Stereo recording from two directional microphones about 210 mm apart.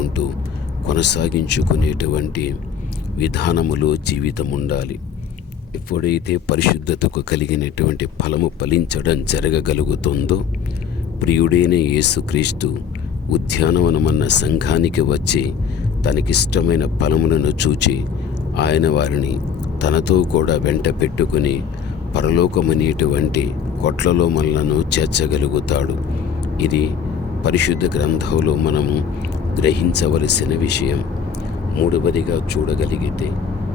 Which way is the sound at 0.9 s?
55° left (ahead or behind).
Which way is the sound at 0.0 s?
55° left (ahead or behind).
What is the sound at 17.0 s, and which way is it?
Speech, 50° left (ahead or behind).